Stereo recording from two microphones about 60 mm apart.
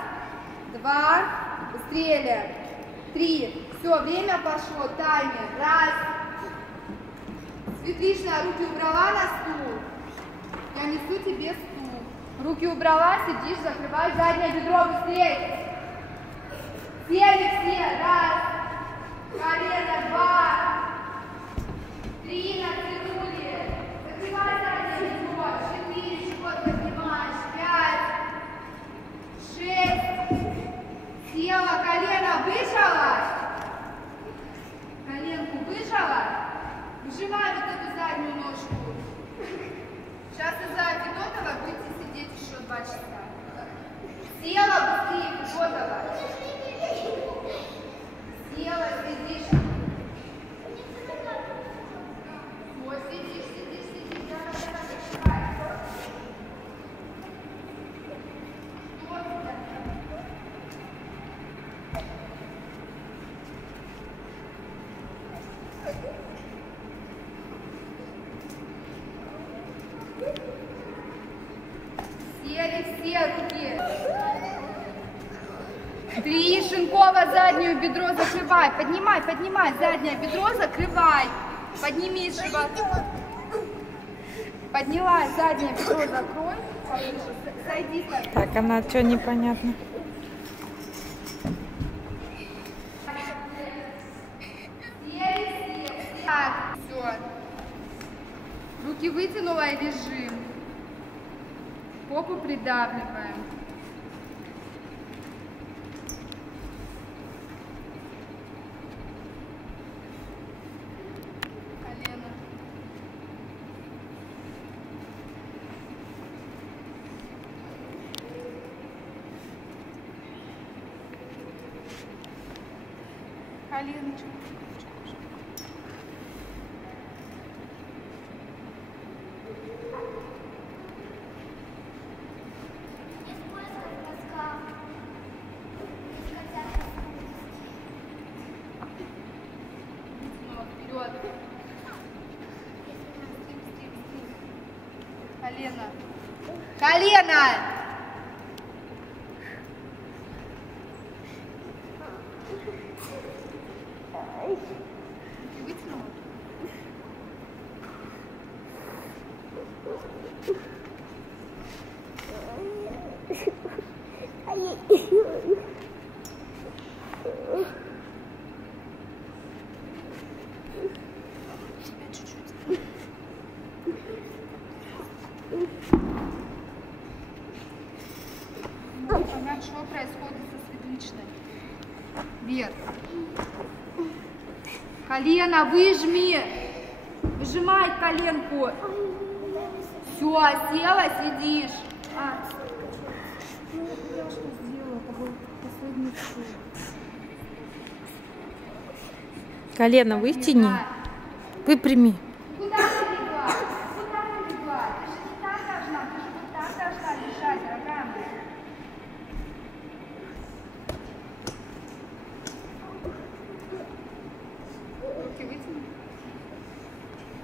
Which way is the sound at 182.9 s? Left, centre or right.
Right.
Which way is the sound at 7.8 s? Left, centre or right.
Right.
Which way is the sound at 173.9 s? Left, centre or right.
Right.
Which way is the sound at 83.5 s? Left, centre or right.
Centre.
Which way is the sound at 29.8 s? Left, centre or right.
Left.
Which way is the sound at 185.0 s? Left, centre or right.
Centre.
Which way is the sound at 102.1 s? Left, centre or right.
Right.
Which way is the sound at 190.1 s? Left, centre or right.
Right.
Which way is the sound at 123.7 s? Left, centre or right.
Centre.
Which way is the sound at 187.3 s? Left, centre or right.
Right.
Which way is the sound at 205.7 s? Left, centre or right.
Centre.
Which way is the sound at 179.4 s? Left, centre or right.
Centre.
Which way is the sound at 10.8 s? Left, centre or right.
Right.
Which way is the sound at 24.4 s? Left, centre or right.
Left.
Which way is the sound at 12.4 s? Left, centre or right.
Right.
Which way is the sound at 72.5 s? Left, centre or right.
Right.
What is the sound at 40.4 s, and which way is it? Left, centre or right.
Chatter, centre.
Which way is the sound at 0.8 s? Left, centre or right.
Right.